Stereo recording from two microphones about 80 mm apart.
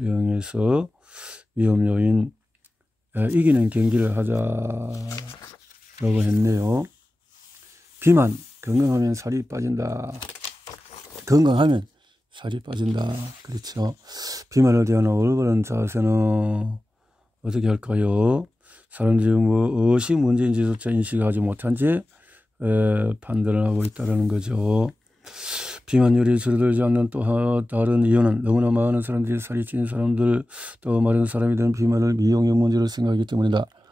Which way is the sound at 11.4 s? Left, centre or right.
Right.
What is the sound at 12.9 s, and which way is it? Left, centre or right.
Speech, right.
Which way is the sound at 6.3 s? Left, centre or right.
Right.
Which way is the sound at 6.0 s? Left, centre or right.
Centre.